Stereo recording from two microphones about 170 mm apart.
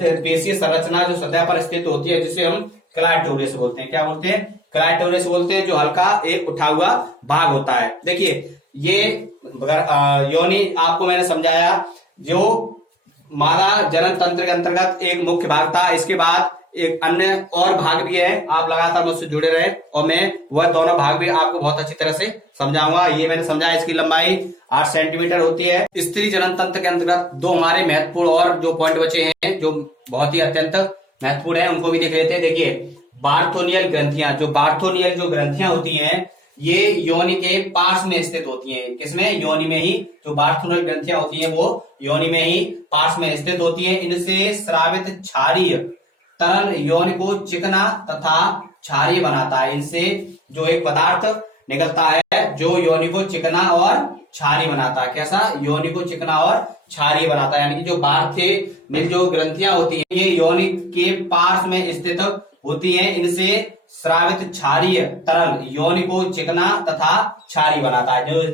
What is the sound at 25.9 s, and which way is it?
A man's voice, centre (ahead or behind).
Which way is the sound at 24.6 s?
20° left (ahead or behind).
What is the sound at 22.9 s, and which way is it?
Speech, centre (ahead or behind).